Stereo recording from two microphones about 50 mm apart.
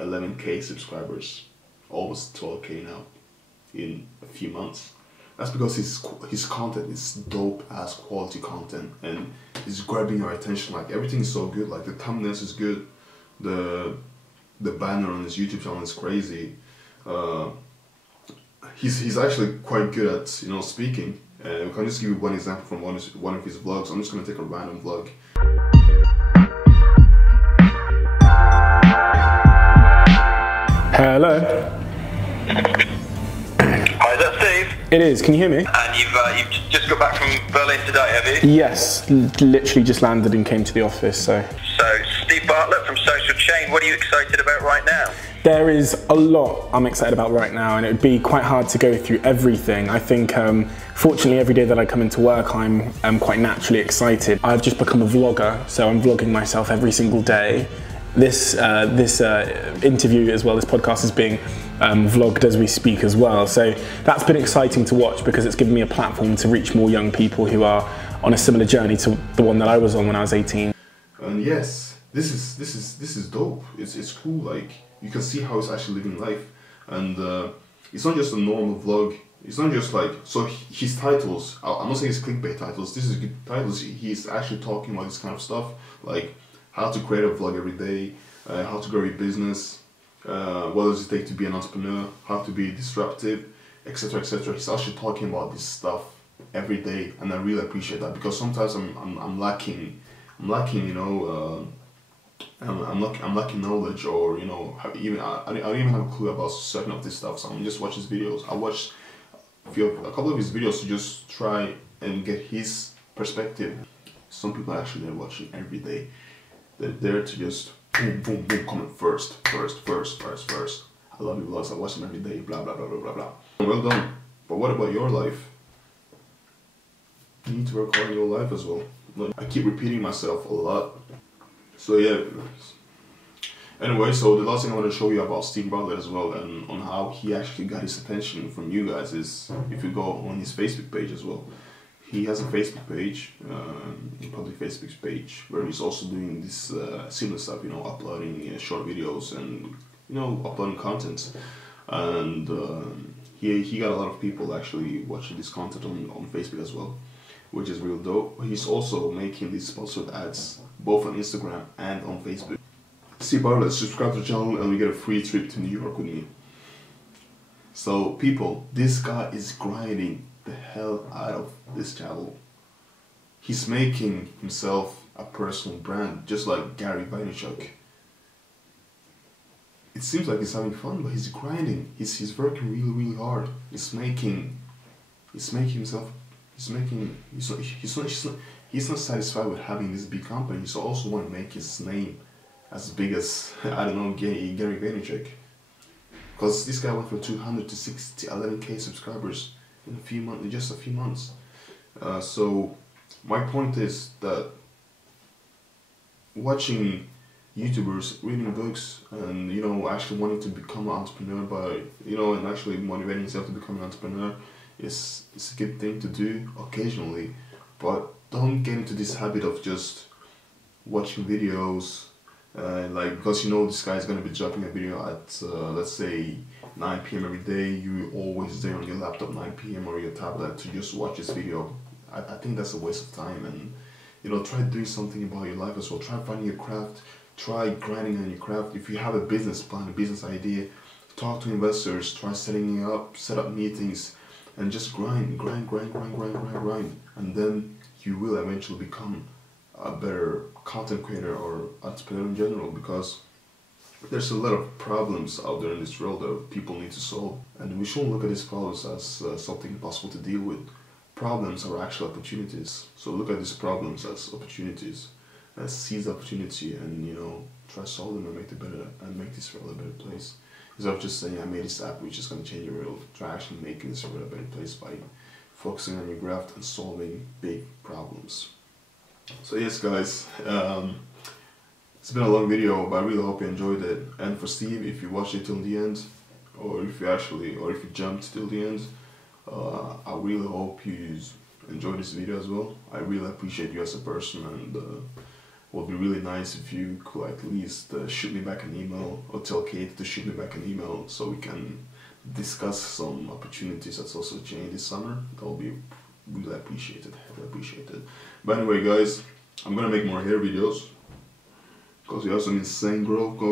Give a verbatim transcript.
eleven K subscribers, almost twelve K now in a few months. That's because his his content is dope ass quality content, and he's grabbing your attention. Like everything is so good. Like the thumbnails is good, the the banner on his YouTube channel is crazy. Uh, he's he's actually quite good at, you know, speaking. And we can just give you one example from one of, one of his vlogs. I'm just gonna take a random vlog. Hello. Hi, is that Steve? It is. Can you hear me? And you've uh, you've just got back from Berlin today, have you? Yes, literally just landed and came to the office. So. So Steve Bartlett from Social Chain. What are you excited about right now? There is a lot I'm excited about right now, and it would be quite hard to go through everything. I think, um, fortunately, every day that I come into work, I'm um, quite naturally excited. I've just become a vlogger, so I'm vlogging myself every single day. This uh, this uh, interview as well, this podcast is being um, vlogged as we speak as well. So that's been exciting to watch because it's given me a platform to reach more young people who are on a similar journey to the one that I was on when I was eighteen. And yes, this is this is this is dope. It's it's cool. Like, you can see how he's actually living life, and uh, it's not just a normal vlog. It's not just like, so his titles, I'm not saying it's clickbait titles, this is good titles. He's actually talking about this kind of stuff, like how to create a vlog every day, uh, how to grow your business, uh, what does it take to be an entrepreneur, how to be disruptive, etc, et cetera. He's actually talking about this stuff every day, and I really appreciate that, because sometimes I'm I'm, I'm lacking, I'm lacking, you know. Uh, I'm, I'm, lucky, I'm lacking knowledge, or, you know, even I, I don't even have a clue about certain of this stuff, so I'm just watch his videos. I watched a, few, a couple of his videos to just try and get his perspective. Some people are actually there watching every day. They're there to just boom, boom, boom, comment first, first, first, first, first. I love your vlogs, I watch them every day, blah, blah, blah, blah, blah, blah. Well done. But what about your life? You need to work hard in your life as well. I keep repeating myself a lot. So yeah, anyway, so the last thing I want to show you about Steve Bartlett as well, and on how he actually got his attention from you guys, is if you go on his Facebook page as well. He has a Facebook page, um, a public Facebook page, where he's also doing this uh, similar stuff, you know, uploading uh, short videos and, you know, uploading content. And um, he, he got a lot of people actually watching this content on, on Facebook as well, which is real dope. He's also making these sponsored ads both on Instagram and on Facebook. Steve Bartlett, subscribe to the channel and we get a free trip to New York with me. So people, this guy is grinding the hell out of this channel. He's making himself a personal brand, just like Gary Vaynerchuk. It seems like he's having fun, but he's grinding. He's he's working really really hard. He's making, he's making himself. He's making. He's not. He's not. He's not, he's not satisfied with having this big company. He also want to make his name as big as I don't know Gary Vaynerchuk. Because this guy went from two hundred to sixty, eleven K subscribers in a few months, in just a few months. Uh, so my point is that watching YouTubers reading books and, you know, actually wanting to become an entrepreneur by, you know, and actually motivating yourself to become an entrepreneur is, is a good thing to do occasionally. But don't get into this habit of just watching videos, uh, like, because you know this guy is going to be dropping a video at, uh, let's say, nine P M every day. You're always there on your laptop nine P M or your tablet to just watch this video. I, I think that's a waste of time. And, you know, try doing something about your life as well. Try finding your craft. Try grinding on your craft. If you have a business plan, a business idea, talk to investors, try setting it up, set up meetings, and just grind, grind, grind, grind, grind, grind, grind. And then you will eventually become a better content creator or entrepreneur in general, because there's a lot of problems out there in this world that people need to solve. And we shouldn't look at these problems as uh, something impossible to deal with. Problems are actual opportunities. So look at these problems as opportunities. Uh, seize the opportunity and, you know, try to solve them and make it better and make this world a better place. Instead of just saying I made this app which is going to change the world, try actually making this world a better place by focusing on your craft and solving big problems. So yes guys, um, it's been a long video, but I really hope you enjoyed it. And for Steve, if you watched it till the end, or if you actually, or if you jumped till the end, uh, I really hope you enjoyed this video as well. I really appreciate you as a person, and uh, it would be really nice if you could at least uh, shoot me back an email or tell Kate to shoot me back an email so we can discuss some opportunities that's also changed this summer. That will be really appreciated, heavily appreciated. But anyway guys, I'm gonna make more hair videos because we have some insane growth going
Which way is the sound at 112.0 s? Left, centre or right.
Centre.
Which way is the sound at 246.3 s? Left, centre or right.
Centre.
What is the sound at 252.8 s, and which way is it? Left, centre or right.
Speech, centre.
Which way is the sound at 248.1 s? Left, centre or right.
Centre.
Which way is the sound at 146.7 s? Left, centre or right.
Centre.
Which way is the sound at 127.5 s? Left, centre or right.
Centre.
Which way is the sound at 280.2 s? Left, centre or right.
Centre.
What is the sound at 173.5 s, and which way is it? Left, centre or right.
Speech, centre.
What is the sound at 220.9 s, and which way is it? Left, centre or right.
Speech, centre.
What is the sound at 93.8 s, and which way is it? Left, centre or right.
Speech, centre.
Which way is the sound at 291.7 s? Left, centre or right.
Centre.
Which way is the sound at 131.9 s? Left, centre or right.
Centre.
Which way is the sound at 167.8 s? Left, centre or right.
Centre.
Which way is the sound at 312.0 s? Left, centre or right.
Centre.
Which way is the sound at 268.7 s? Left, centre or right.
Centre.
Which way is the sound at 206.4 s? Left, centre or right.
Centre.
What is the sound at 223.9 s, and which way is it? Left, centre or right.
Speech, centre.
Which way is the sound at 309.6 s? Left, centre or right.
Centre.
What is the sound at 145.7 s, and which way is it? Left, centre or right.
Speech, centre.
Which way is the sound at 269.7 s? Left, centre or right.
Centre.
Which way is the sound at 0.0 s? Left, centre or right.
Centre.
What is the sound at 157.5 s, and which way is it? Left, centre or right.
Speech, centre.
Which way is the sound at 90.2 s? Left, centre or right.
Centre.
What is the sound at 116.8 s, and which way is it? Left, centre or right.
Speech, centre.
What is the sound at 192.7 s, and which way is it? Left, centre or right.
Speech, centre.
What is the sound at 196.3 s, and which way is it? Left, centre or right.
Speech, centre.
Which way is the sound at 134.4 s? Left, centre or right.
Centre.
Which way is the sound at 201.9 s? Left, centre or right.
Centre.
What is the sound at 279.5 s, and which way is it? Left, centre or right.
Speech, centre.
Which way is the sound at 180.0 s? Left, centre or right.
Centre.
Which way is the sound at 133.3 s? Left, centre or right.
Centre.